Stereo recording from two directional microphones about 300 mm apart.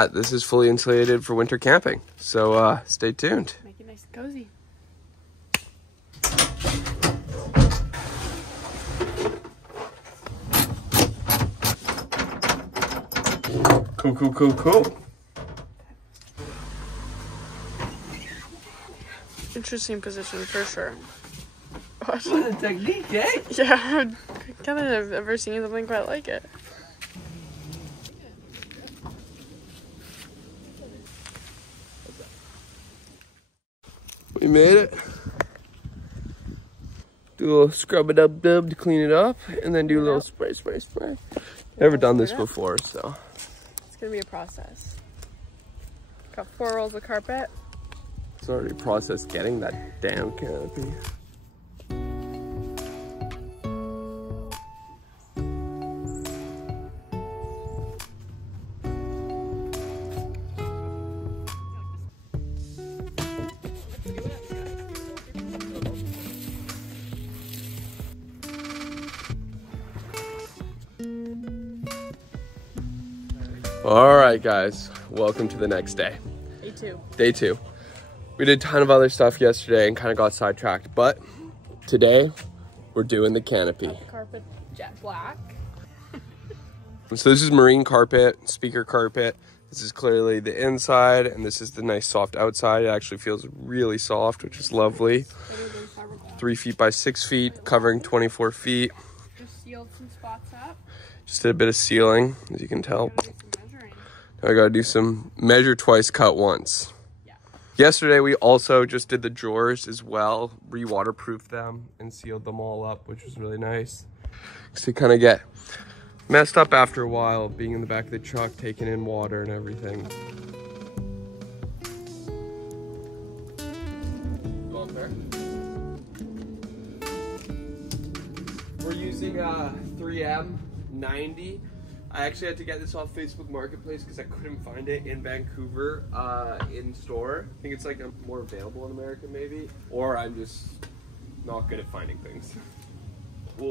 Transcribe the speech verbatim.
This is fully insulated for winter camping, so uh, stay tuned. Make it nice and cozy. Cool, cool, cool, cool. Interesting position for sure. What, what a technique, eh? Yeah, I kind of have ever seen something quite like it. We made it. Do a little scrub it up dub to clean it up, and then do a little spray, spray, spray. Never done this before, so. It's gonna be a process. Got four rolls of carpet. It's already a process getting that damn canopy. All right, guys, welcome to the next day. Day two. Day two. We did a ton of other stuff yesterday and kind of got sidetracked, but today we're doing the canopy. Got the carpet jet black. So this is marine carpet, speaker carpet. This is clearly the inside, and this is the nice soft outside. It actually feels really soft, which is lovely. Three feet by six feet, covering twenty-four feet. Just sealed some spots up. Just did a bit of sealing, as you can tell. Now I gotta do some measure twice, cut once. Yeah. Yesterday we also just did the drawers as well, re-waterproofed them and sealed them all up, which was really nice. Because they kind of get messed up after a while, being in the back of the truck, taking in water and everything. We're using uh, three M ninety. I actually had to get this off Facebook Marketplace because I couldn't find it in Vancouver uh, in store. I think it's like a more available in America maybe, or I'm just not good at finding things.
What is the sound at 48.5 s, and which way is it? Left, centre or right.
Speech, centre.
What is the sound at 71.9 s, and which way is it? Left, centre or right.
Music, centre.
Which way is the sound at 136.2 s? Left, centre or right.
Centre.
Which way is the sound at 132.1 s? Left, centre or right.
Centre.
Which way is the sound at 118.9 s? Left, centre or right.
Left.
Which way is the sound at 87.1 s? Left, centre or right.
Centre.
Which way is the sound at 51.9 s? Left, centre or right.
Centre.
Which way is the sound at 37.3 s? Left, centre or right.
Centre.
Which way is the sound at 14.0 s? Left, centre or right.
Centre.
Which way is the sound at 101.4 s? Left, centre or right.
Centre.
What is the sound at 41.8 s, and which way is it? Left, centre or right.
Speech, centre.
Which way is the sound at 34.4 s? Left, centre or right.
Left.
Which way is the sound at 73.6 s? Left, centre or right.
Centre.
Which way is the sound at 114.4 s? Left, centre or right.
Centre.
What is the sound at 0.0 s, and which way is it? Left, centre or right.
Speech, centre.